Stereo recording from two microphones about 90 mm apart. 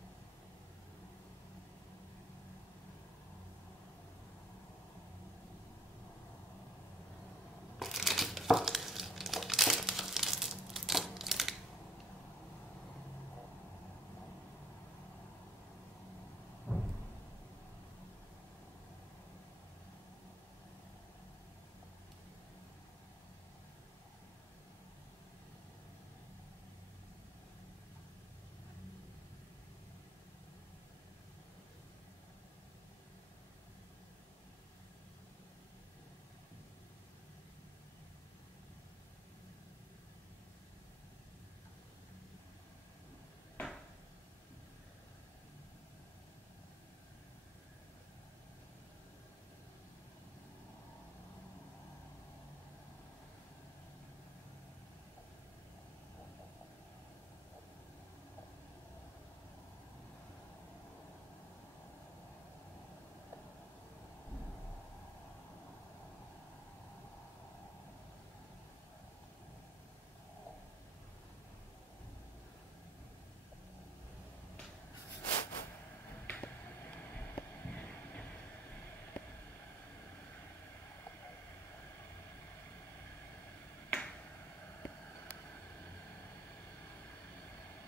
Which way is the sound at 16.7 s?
20° left (ahead or behind).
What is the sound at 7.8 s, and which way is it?
Crumpling, centre (ahead or behind).